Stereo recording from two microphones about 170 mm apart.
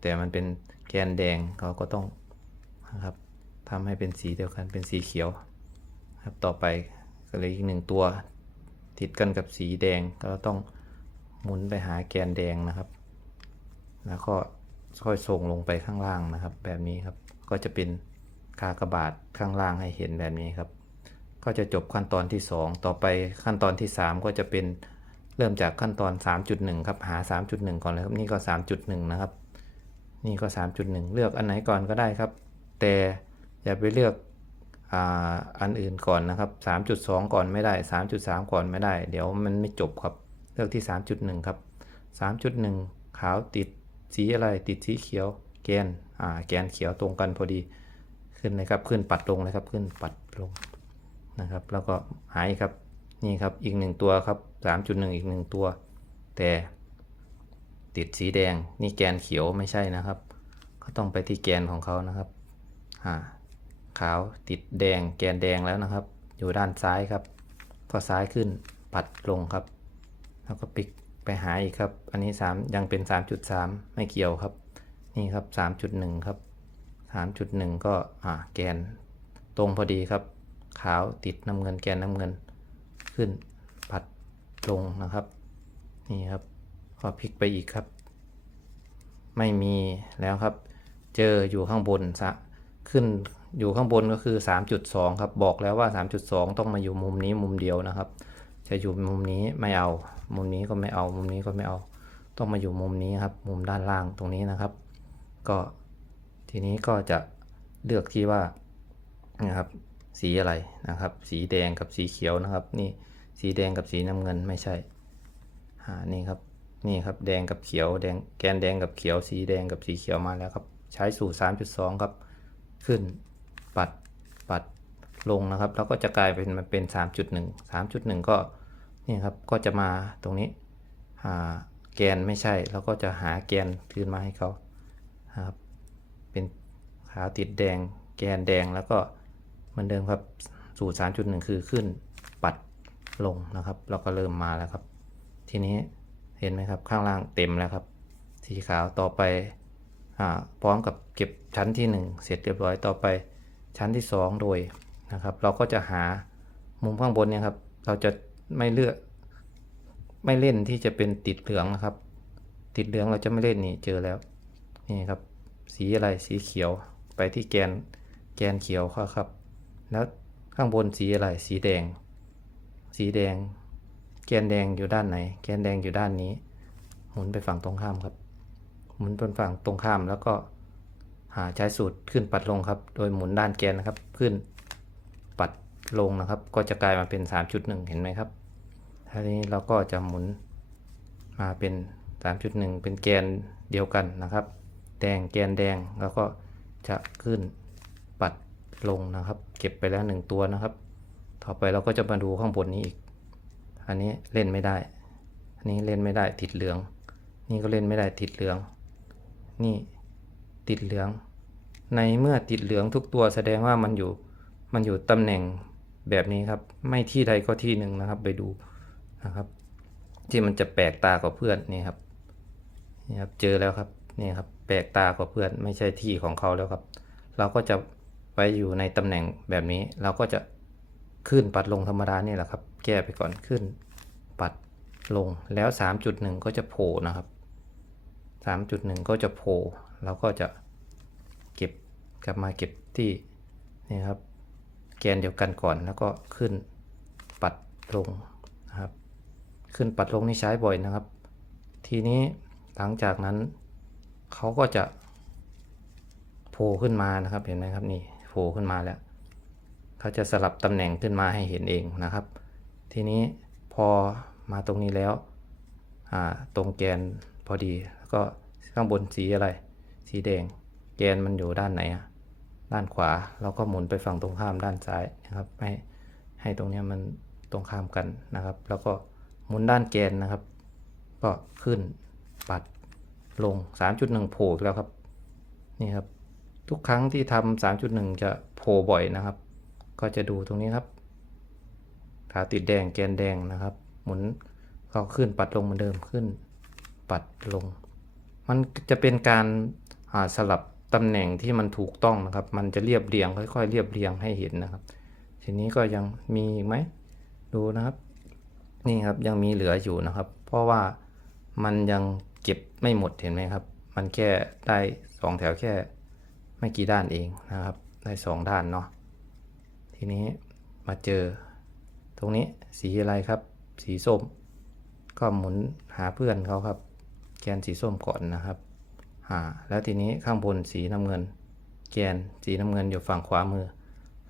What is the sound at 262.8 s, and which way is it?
Speech, 10° left (ahead or behind).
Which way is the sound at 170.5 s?
10° left (ahead or behind).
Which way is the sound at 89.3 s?
10° left (ahead or behind).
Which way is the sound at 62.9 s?
10° left (ahead or behind).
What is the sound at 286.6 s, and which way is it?
Speech, 10° left (ahead or behind).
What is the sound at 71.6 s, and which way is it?
Speech, 10° left (ahead or behind).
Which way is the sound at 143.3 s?
10° left (ahead or behind).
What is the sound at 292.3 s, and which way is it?
Speech, 10° left (ahead or behind).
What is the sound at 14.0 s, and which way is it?
Speech, 10° left (ahead or behind).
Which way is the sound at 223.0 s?
10° left (ahead or behind).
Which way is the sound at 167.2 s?
10° left (ahead or behind).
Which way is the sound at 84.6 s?
10° left (ahead or behind).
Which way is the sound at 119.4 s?
15° left (ahead or behind).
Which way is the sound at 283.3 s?
10° left (ahead or behind).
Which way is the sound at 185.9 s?
10° left (ahead or behind).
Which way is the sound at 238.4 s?
10° left (ahead or behind).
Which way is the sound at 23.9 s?
10° left (ahead or behind).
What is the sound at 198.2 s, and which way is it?
Speech, 10° left (ahead or behind).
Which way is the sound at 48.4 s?
10° left (ahead or behind).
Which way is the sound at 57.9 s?
10° left (ahead or behind).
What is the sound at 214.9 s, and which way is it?
Speech, 10° left (ahead or behind).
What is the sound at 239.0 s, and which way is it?
Speech, 10° left (ahead or behind).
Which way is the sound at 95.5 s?
10° left (ahead or behind).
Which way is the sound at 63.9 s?
10° left (ahead or behind).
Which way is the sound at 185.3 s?
10° left (ahead or behind).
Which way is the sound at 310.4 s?
10° left (ahead or behind).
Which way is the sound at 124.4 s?
10° left (ahead or behind).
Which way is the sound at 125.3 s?
10° left (ahead or behind).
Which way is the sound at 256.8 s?
10° left (ahead or behind).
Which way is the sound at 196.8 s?
10° left (ahead or behind).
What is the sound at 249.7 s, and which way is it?
Speech, 10° left (ahead or behind).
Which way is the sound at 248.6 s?
10° left (ahead or behind).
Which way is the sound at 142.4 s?
10° left (ahead or behind).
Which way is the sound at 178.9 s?
10° left (ahead or behind).